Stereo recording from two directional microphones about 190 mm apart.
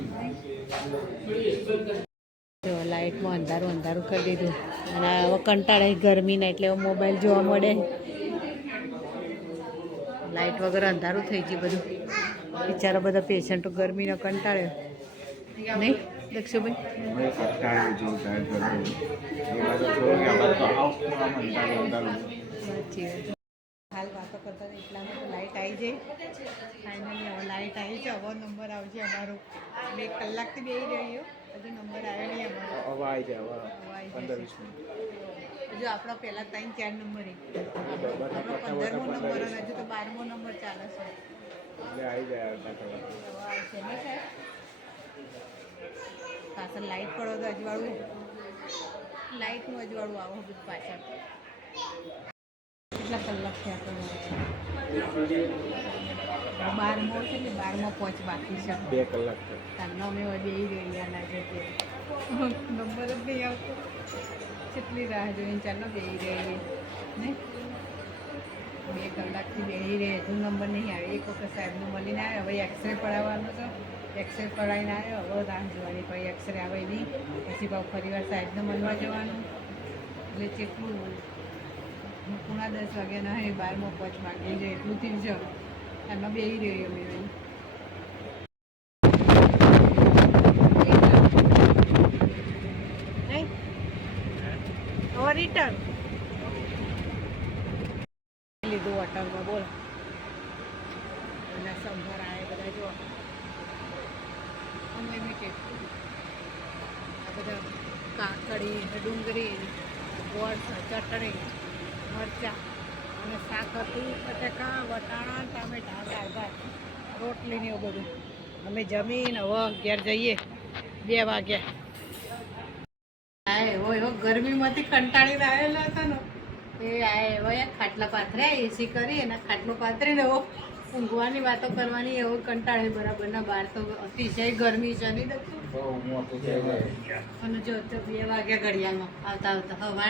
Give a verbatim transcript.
જો લાઇટમાં અંધારું અંધારું કરી દીધું અને હવે કંટાળે ગરમીના એટલે મોબાઈલ જોવા મળે. લાઇટ વગર અંધારું થઈ ગયું બધું. બિચારા બધા પેશન્ટો ગરમીનો કંટાળે નહીં દક્ષુભાઈ. હાલ વાતો કરતા એટલામાં તો લાઇટ આવી જાય. ફાઇનલી હવે લાઇટ આવી છે. હવે નંબર આવશે અમારો. બે કલાકથી બે રહ્યો હજુ નંબર આવ્યો નહીં અમારો. હવે આવી જાય હવે પંદર વીસ મિનિટ. હજુ આપણો પહેલાં ત્રણ ચાર નંબર આપણો પંદરમો નંબર અને હજુ તો બારમો નંબર ચાલે છે. એટલે આવી જાય આવશે ને સાહેબ. પાછળ લાઇટ પડો તો અજવાળું લાઇટનું અજવાળું આવો બધું પાછળ. કેટલા કલાક છે આપણે બારમો છે ને બારમો પહોંચ બાકી છે. બે કલાક છે તારનો અમે બે રહ્યા લાગે છે. નંબર જ નહીં આવતો. કેટલી રાહ જોઈને ચાલો બે રહીએ ને. બે કલાકથી બે રહે હજુ નંબર નહીં આવે. એક વખત સાહેબનું મળીને આવે. હવે એક્સરે પડાવવાનો તો એક્સરે પડાવીને આવ્યો. હવે રાહ જોવાની પછી એક્સરે આવે નહીં. પછી ભાવ ફરી વાર સાહેબને મળવા જવાનું. એટલે કેટલું પૂણા દસ વાગ્યાના હે બારમો પાંચ વાગે એટલે એટલું થી જ એમાં બે રહ્યો અમે. હવે રિટર્ન લીધું હોટલમાં. બોલ બધા સંભાર આવે બધા જો અનલિમિટેડ. આ બધા કાકડી ડુંગળી ગોળ ચટણી મરચાં અને શાક હતું. બટાકા વટાણા ટામેટા દાળ ભાત રોટલી ને એવું બધું. અમે જમીન હવે ઘેર જઈએ બે વાગ્યા. હા એવો એવો ગરમીમાંથી કંટાળીને આવેલો હતો ને એ આ એવો ખાટલા પાથરે એસી કરી એના ખાટલો પાથરીને એવો ઊંઘવાની વાતો કરવાની એવો કંટાળે બરાબરના. બહાર તો અતિશય ગરમી છે નહીં દઉં. અને જો બે વાગ્યા ઘડિયાળમાં આવતા આવતા હવા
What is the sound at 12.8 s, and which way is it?
Speech, 10° left (ahead or behind).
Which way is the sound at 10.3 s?
10° left (ahead or behind).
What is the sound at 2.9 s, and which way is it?
A woman's voice, 25° left (ahead or behind).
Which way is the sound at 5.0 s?
35° left (ahead or behind).